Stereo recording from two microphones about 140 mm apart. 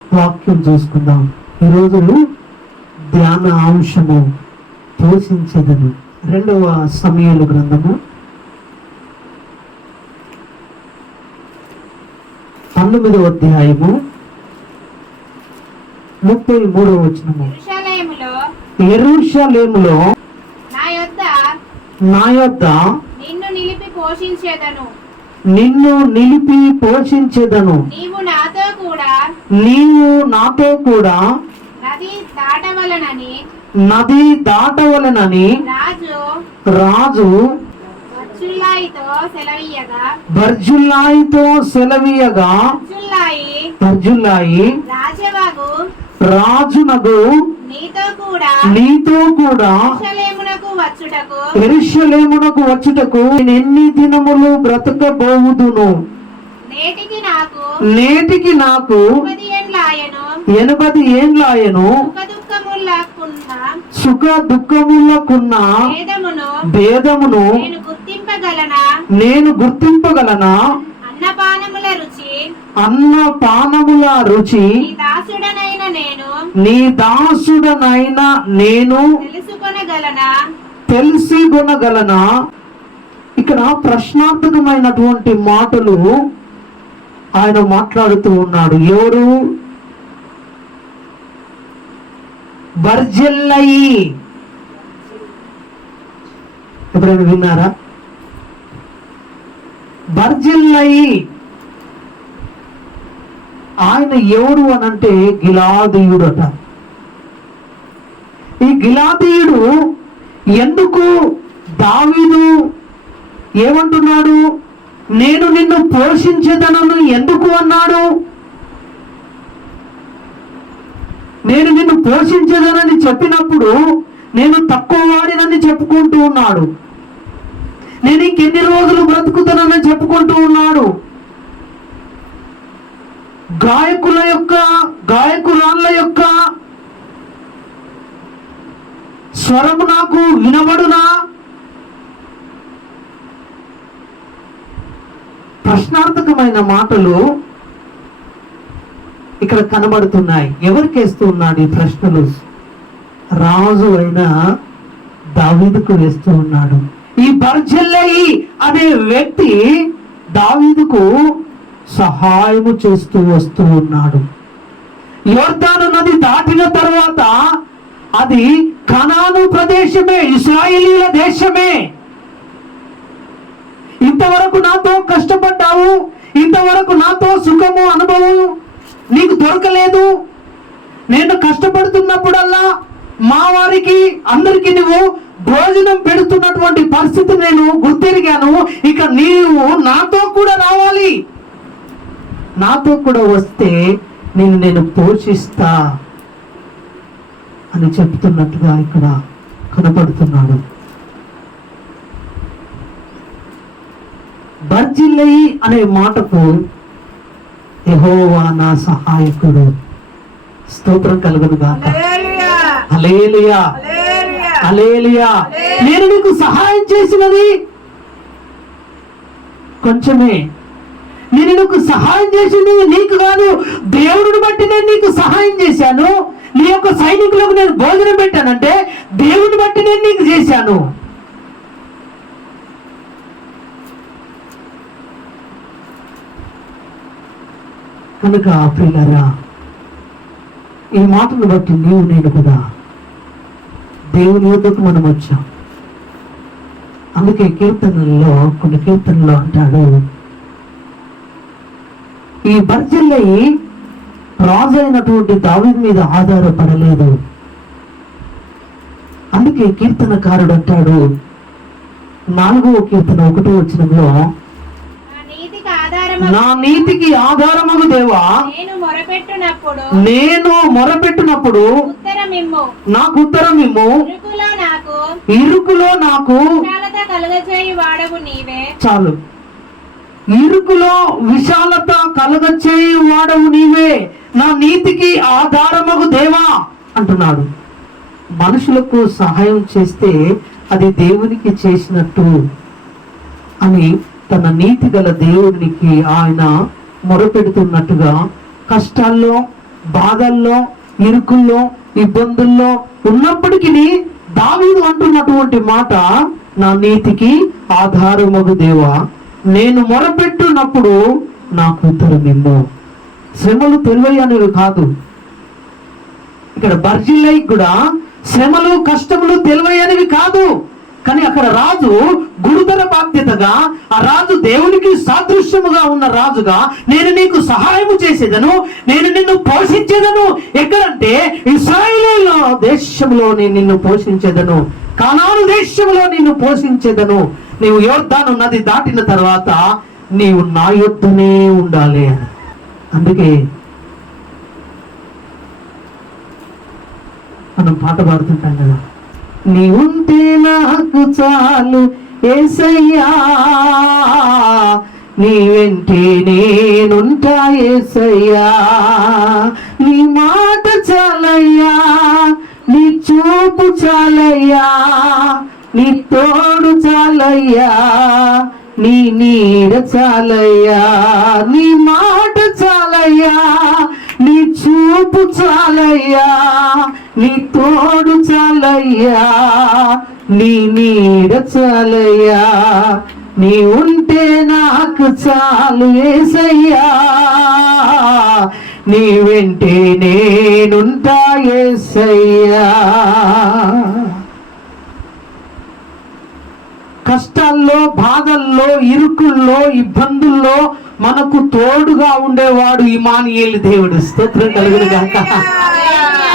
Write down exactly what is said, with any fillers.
వాక్యం చూసుకుందాం. ఈరోజు ధ్యాన అంశము పోషించేదను. రెండవ సమయాల గ్రంథము పంతొమ్మిదవ అధ్యాయము ముప్పై మూడవ వచనము. యెరూషలేములో నా యొద్ద నిన్ను నిలిపి పోషించేదను నిన్ను నిలిపి పోషించేదను నీవు నాతో కూడా నీవు నాతో కూడా నది దాటవలనని నది దాటవలనని రాజు రాజు బర్జిల్లాయితో సెలవీయగా బర్జిల్లాయితో సెలవీయగా బర్జిల్లాయి బర్జిల్లాయి రాజవగు రాజునగు నీతో కూడా నీతో కూడా యెరూషలేమునకు వచ్చుటకు యెరూషలేమునకు వచ్చుటకు నేను ఎన్ని దినములు బ్రతకబోవుదును నేటికి నాకు నేటికి నాకు ఎనభై ఏండ్లాయను సుఖ దుఃఖములకున్న భేదమును నేను గుర్తింపగలనా నేను గుర్తింపగలనా అన్నపానముల రుచి అన్నపానముల రుచి దాసుడనైన నేను నీ దాసుడనైన నేను తెలుసుకొనగలనా తెలుసుకొనగలనా ఇక్కడ ప్రశ్నార్థకమైనటువంటి మాటలు ఆయన మాట్లాడుతూ ఉన్నాడు. ఎవరు? బర్జిల్లయి. ఎప్పుడైనా విన్నారా? బర్జిల్లయి ఆయన ఎవరు అనంటే గిలాదీయుడట. ఈ గిలాదీయుడు ఎందుకు దావీదు ఏమంటున్నాడు? నేను నిన్ను పోషించేదనను ఎందుకు అన్నాడు? నేను నిన్ను పోషించేదనని చెప్పినప్పుడు నేను తక్కువ వాడినని చెప్పుకుంటూ ఉన్నాడు. నేను ఇంకెన్ని రోజులు బ్రతుకుతానని చెప్పుకుంటూ ఉన్నాడు. గాయకుల యొక్క గాయకురాళ్ళ యొక్క స్వరము నాకు వినబడునా? ప్రశ్నార్థకమైన మాటలు ఇక్కడ కనబడుతున్నాయి. ఎవరికేస్తూ ఉన్నాడు ఈ ప్రశ్నలు? రాజు అయిన దావీదుకు వేస్తూ ఉన్నాడు. ఈ బర్జిల్లయి అనే వ్యక్తి దావీదుకు సహాయము చేస్తూ వస్తూ ఉన్నాడు. యొర్దాను నది దాటిన తర్వాత అది కనాను ప్రదేశమే, ఇశ్రాయేలీల దేశమే. ఇంతవరకు నాతో కష్టపడ్డావు, ఇంతవరకు నాతో సుఖము అనుభవం నీకు దొరకలేదు. నేను కష్టపడుతున్నప్పుడల్లా మా వారికి అందరికీ నువ్వు భోజనం పెడుతున్నటువంటి పరిస్థితి నేను గుర్తిరిగాను. ఇక నీవు నాతో కూడా రావాలి, నాతో కూడా వస్తే నేను నేను పోషిస్తా అని చెప్తున్నట్టుగా ఇక్కడ కనపడుతున్నాడు. బర్జిల్లయి అనే మాటకు యెహోవా నా సహాయకుడు, స్తోత్రం కలుగును గాక. హల్లెలూయా హల్లెలూయా. నేను నీకు సహాయం చేసినది కొంచెమే. నేను నీకు సహాయం చేసింది నీకు కాదు, దేవుడిని బట్టి నేను నీకు సహాయం చేశాను. నీ యొక్క సైనికులకు నేను భోజనం పెట్టానంటే దేవుడిని బట్టి నేను నీకు చేశాను. కనుక ప్రియులారా, ఈ మాటను బట్టి నీవు నేను కూడా దేవుని వద్దకు మనం వచ్చాం. అందుకే కీర్తనల్లో కొన్ని కీర్తనల్లో అంటాడు, ఈ బర్జిల్లై రాజు అయినటువంటి దావీదు మీద ఆధారపడలేదు. అందుకే కీర్తనకారుడు అంటాడు నాలుగవ కీర్తన ఒకటో వచనంలో, నా నీతికి ఆధారముగు దేవా నేను మొరపెట్టినప్పుడు నాకు ఉత్తరం ఇమ్ము, ఇరుకులో నాకు చాలు ఇరుకులో విశాలత కలుగచేయు వాడవు నీవే, నా నీతికి ఆధారముగు దేవా అంటున్నాడు. మనుషులకు సహాయం చేస్తే అది దేవునికి చేసినట్టు అని తన నీతి గల దేవునికి ఆయన మొరపెడుతున్నట్టుగా, కష్టాల్లో బాధల్లో ఇరుకుల్లో ఇబ్బందుల్లో ఉన్నప్పటికీ దావీదు అంటున్నటువంటి మాట, నా నీతికి ఆధారమగు దేవా నేను మొరపెట్టున్నప్పుడు నాకు ఉత్తరం ఇమ్ము. శ్రమలు తెలివై అనేవి కాదు. ఇక్కడ బర్జిల్లై కూడా శ్రమలు కష్టములు తెలివై అనేవి కాదు. కానీ అక్కడ రాజు గురుతర బాధ్యతగా, ఆ రాజు దేవునికి సాదృశ్యముగా ఉన్న రాజుగా, నేను నీకు సహాయము చేసేదను, నేను నిన్ను పోషించేదను. ఎక్కడంటే ఇశ్రాయేలు దేశంలో నేను నిన్ను పోషించేదను, కానాను దేశంలో నిన్ను పోషించేదను. నీవు యోర్దాను నది దాటిన తర్వాత నీవు నా యొద్దనే ఉండాలి. అందుకే మనం పాట పాడుతుంటాం కదా, నీవుంటే నాకు చాలు యేసయ్యా, నీ వెంటే నేనుంటా యేసయ్యా, నీ మాట చాలయ్యా, నీ చూపు చాలయ్యా, నీ తోడు చాలయ్యా, నీ నీడ చాలయ్యా, నీ మాట చాలయ్యా, నీ చూపు చాలయ్యా, నీ తోడు చాలయ్యా, నీ నీడ చాలయ్యా, నీ ఉంటే నాకు చాలు యేసయ్యా, నీ వెంటే నేనుంటా యేసయ్యా. కష్టాల్లో బాధల్లో ఇరుకుల్లో ఇబ్బందుల్లో మనకు తోడుగా ఉండేవాడు ఇమానుయేలు దేవుడు. స్తోత్రం కలుగును గాక.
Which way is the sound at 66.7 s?
45° left (ahead or behind).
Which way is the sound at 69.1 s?
55° left (ahead or behind).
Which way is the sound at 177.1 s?
60° left (ahead or behind).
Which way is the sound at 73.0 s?
55° left (ahead or behind).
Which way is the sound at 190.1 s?
60° left (ahead or behind).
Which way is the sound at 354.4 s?
55° left (ahead or behind).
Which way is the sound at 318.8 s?
60° left (ahead or behind).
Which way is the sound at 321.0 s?
50° left (ahead or behind).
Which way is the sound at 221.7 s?
55° left (ahead or behind).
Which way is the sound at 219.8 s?
55° left (ahead or behind).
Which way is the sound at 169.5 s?
55° left (ahead or behind).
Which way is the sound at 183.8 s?
55° left (ahead or behind).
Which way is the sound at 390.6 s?
50° left (ahead or behind).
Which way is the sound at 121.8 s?
55° left (ahead or behind).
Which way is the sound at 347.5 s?
50° left (ahead or behind).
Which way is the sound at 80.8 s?
55° left (ahead or behind).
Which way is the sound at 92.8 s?
55° left (ahead or behind).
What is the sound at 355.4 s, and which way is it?
Speech, 55° left (ahead or behind).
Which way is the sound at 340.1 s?
55° left (ahead or behind).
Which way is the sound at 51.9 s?
60° left (ahead or behind).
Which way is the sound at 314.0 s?
50° left (ahead or behind).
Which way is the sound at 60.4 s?
55° left (ahead or behind).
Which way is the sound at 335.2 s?
55° left (ahead or behind).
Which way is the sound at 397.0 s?
55° left (ahead or behind).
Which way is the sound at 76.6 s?
50° left (ahead or behind).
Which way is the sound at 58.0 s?
60° left (ahead or behind).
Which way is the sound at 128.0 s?
55° left (ahead or behind).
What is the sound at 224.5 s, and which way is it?
A woman's voice, 50° left (ahead or behind).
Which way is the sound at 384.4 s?
55° left (ahead or behind).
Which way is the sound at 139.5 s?
55° left (ahead or behind).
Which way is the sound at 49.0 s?
55° left (ahead or behind).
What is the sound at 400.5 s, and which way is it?
A man's voice, 55° left (ahead or behind).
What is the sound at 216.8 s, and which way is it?
A woman's voice, 50° left (ahead or behind).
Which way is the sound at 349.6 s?
55° left (ahead or behind).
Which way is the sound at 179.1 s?
50° left (ahead or behind).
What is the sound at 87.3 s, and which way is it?
A man's voice, 60° left (ahead or behind).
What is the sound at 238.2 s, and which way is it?
A woman's voice, 50° left (ahead or behind).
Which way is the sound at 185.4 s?
55° left (ahead or behind).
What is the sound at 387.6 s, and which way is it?
A man's voice, 60° left (ahead or behind).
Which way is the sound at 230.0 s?
55° left (ahead or behind).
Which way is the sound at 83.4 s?
55° left (ahead or behind).